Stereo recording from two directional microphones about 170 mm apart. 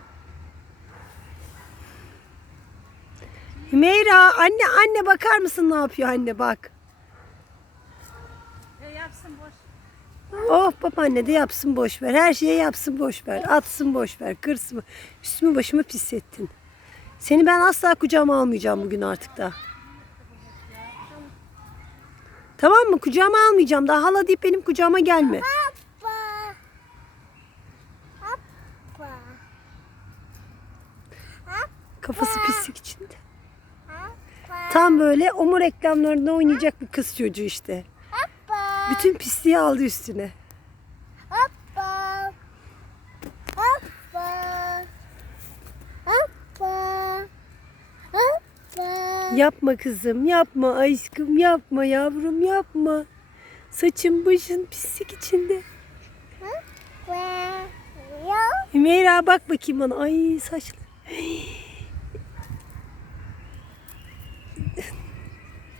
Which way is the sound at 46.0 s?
25° right (ahead or behind).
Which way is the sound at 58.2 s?
10° right (ahead or behind).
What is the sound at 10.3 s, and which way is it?
Speech, centre (ahead or behind).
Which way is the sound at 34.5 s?
5° right (ahead or behind).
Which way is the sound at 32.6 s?
Centre (ahead or behind).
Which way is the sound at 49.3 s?
Centre (ahead or behind).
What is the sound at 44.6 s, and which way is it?
Child singing, 20° right (ahead or behind).